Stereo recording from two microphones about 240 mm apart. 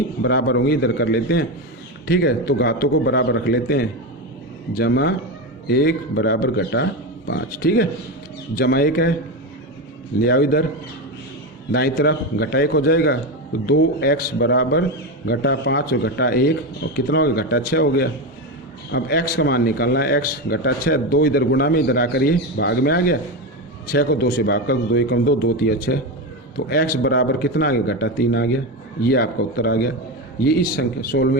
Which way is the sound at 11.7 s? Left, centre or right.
Left.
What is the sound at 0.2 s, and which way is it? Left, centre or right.
A man's voice, left.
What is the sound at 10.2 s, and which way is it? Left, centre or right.
A man's voice, left.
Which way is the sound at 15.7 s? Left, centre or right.
Left.